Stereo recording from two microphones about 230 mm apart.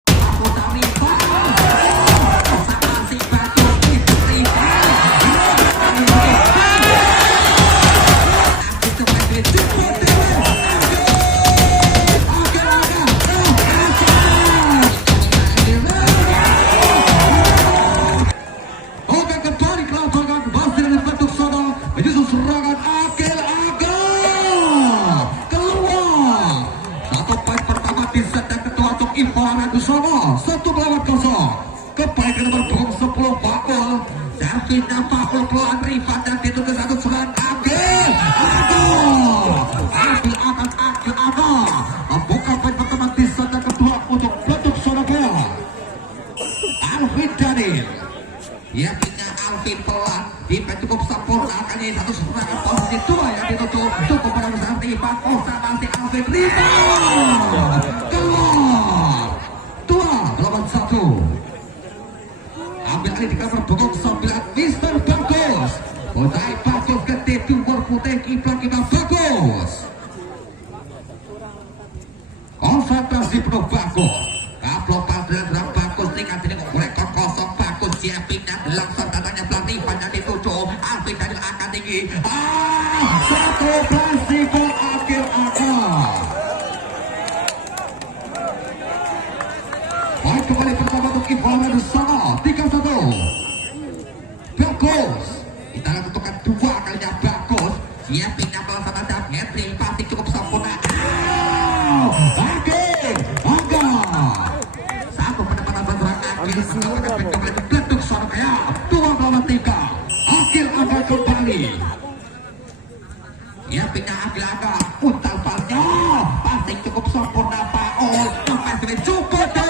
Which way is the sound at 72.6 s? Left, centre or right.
Left.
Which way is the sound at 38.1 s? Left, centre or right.
Right.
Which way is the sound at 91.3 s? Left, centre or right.
Left.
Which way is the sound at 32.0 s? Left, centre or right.
Left.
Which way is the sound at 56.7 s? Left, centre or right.
Right.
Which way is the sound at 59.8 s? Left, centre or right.
Left.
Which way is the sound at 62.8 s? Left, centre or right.
Left.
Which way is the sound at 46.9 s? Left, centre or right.
Left.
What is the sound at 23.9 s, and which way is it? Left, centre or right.
Baby cry, left.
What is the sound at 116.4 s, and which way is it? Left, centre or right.
Music, left.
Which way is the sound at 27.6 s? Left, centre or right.
Left.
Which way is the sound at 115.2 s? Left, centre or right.
Left.